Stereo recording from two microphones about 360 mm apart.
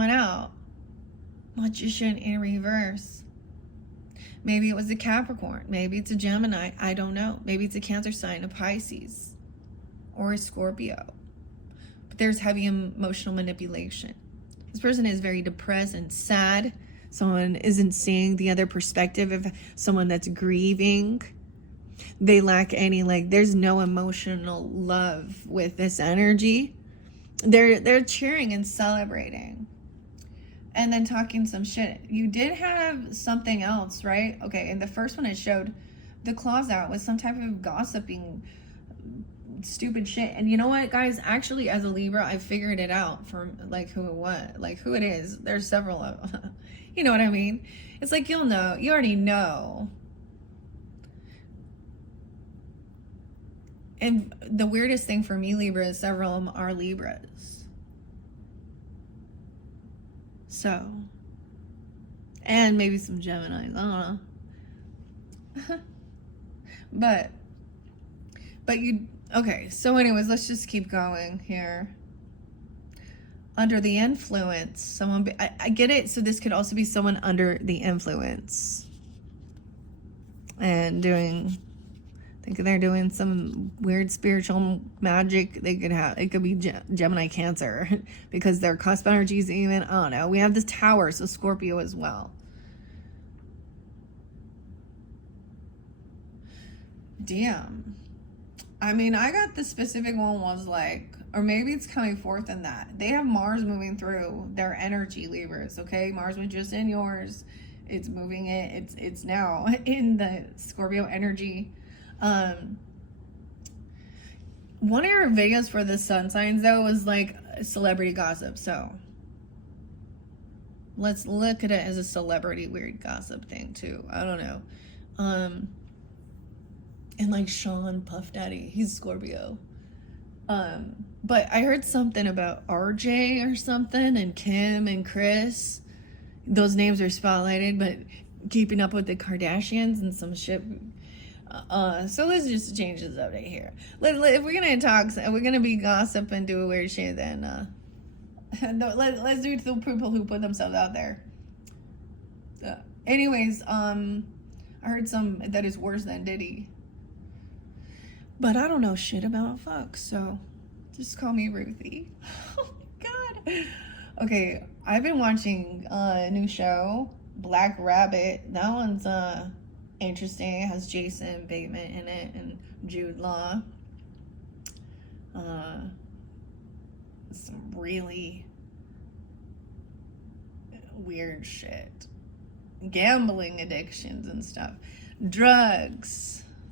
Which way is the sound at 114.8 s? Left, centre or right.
Right.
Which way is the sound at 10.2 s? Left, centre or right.
Right.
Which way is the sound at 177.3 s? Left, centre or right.
Right.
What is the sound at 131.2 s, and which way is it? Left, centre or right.
A woman's voice, right.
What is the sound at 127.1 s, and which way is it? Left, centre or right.
A woman's voice, centre.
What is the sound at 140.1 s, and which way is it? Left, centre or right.
Speech, centre.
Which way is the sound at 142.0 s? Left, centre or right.
Right.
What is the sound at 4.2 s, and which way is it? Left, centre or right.
A woman's voice, right.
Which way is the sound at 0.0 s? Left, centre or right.
Right.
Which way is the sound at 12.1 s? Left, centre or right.
Right.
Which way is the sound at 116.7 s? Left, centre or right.
Right.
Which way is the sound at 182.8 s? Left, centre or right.
Right.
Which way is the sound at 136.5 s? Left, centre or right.
Right.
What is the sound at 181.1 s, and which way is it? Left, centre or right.
A woman's voice, right.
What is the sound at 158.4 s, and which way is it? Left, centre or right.
A woman's voice, right.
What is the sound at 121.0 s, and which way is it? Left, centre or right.
A woman's voice, right.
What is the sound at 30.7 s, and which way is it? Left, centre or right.
A woman's voice, right.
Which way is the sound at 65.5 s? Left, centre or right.
Right.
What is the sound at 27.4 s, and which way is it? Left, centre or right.
A woman's voice, centre.